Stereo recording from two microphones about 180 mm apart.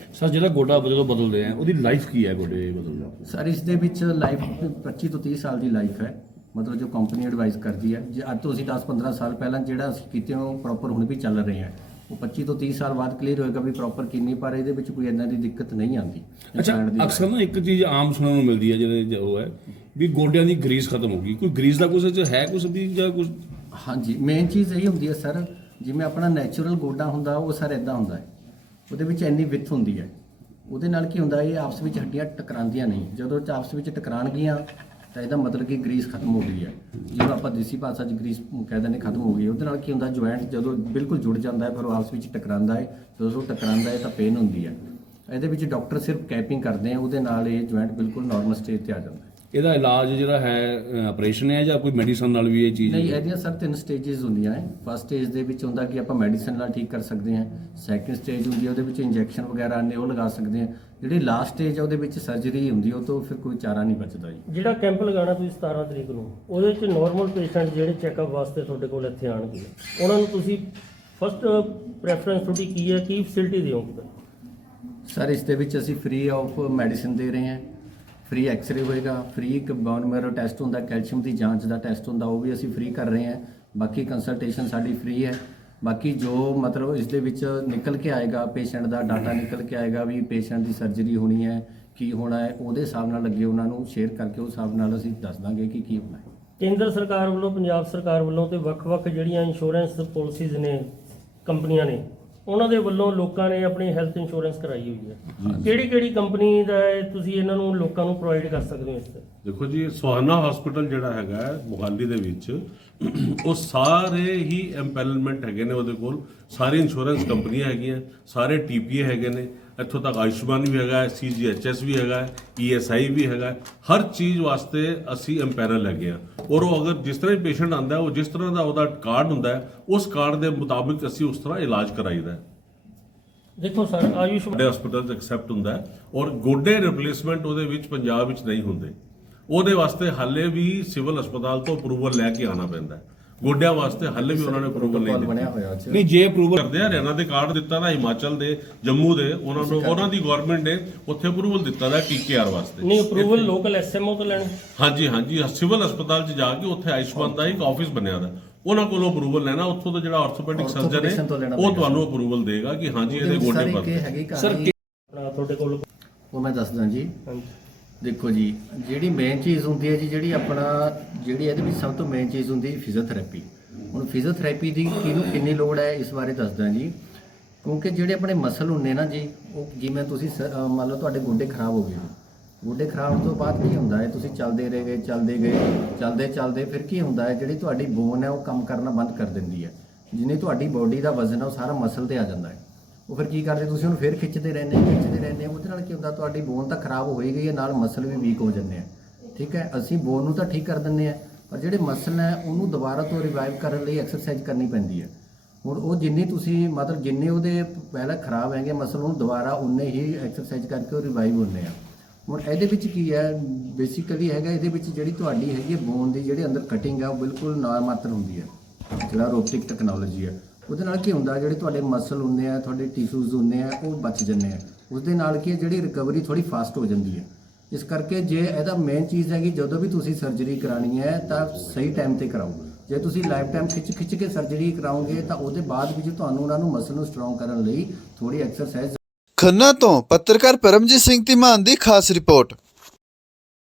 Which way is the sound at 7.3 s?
Centre (ahead or behind).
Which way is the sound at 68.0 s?
10° left (ahead or behind).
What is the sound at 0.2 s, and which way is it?
A man's voice, 55° right (ahead or behind).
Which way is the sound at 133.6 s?
30° left (ahead or behind).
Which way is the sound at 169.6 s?
Centre (ahead or behind).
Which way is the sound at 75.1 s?
Centre (ahead or behind).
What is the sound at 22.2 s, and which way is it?
A man's voice, 65° right (ahead or behind).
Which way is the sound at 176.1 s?
5° right (ahead or behind).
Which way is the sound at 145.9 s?
45° right (ahead or behind).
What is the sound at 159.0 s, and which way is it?
A man's voice, 10° left (ahead or behind).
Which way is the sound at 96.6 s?
20° left (ahead or behind).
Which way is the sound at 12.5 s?
Centre (ahead or behind).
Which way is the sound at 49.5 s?
65° right (ahead or behind).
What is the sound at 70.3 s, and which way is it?
Speech, 15° left (ahead or behind).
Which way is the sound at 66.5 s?
15° left (ahead or behind).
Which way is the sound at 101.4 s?
Centre (ahead or behind).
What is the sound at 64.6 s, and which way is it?
Speech, 15° left (ahead or behind).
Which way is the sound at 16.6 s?
70° right (ahead or behind).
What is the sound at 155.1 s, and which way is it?
A man's voice, 5° left (ahead or behind).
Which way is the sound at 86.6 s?
Centre (ahead or behind).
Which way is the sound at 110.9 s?
5° left (ahead or behind).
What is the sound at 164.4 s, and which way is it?
Speech, 45° right (ahead or behind).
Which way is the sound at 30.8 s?
Centre (ahead or behind).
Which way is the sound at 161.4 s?
5° right (ahead or behind).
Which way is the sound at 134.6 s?
5° left (ahead or behind).